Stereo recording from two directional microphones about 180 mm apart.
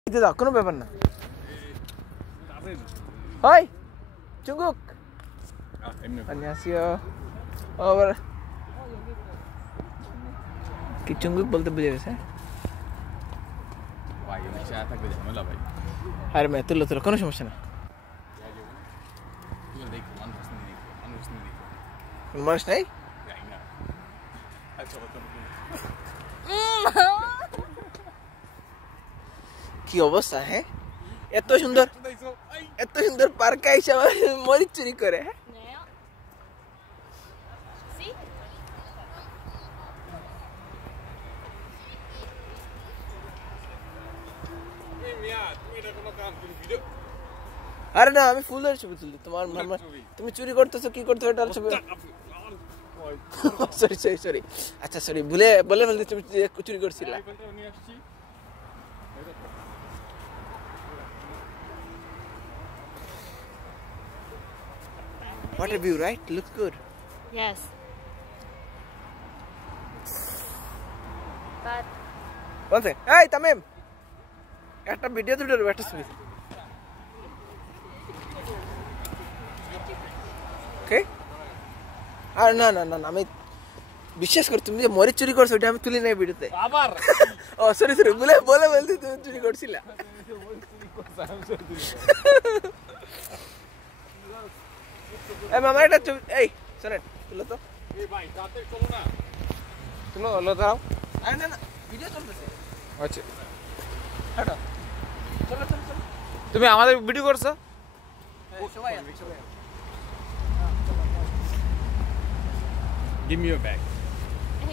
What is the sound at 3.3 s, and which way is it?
Speech, 10° right (ahead or behind).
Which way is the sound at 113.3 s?
55° right (ahead or behind).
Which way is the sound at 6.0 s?
5° right (ahead or behind).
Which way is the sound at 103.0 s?
Centre (ahead or behind).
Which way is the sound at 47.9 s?
20° left (ahead or behind).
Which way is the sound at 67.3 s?
30° left (ahead or behind).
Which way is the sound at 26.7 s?
10° left (ahead or behind).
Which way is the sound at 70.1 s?
15° left (ahead or behind).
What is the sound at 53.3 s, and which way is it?
Speech, 25° left (ahead or behind).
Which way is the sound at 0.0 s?
10° left (ahead or behind).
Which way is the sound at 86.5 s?
30° left (ahead or behind).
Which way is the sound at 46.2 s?
50° right (ahead or behind).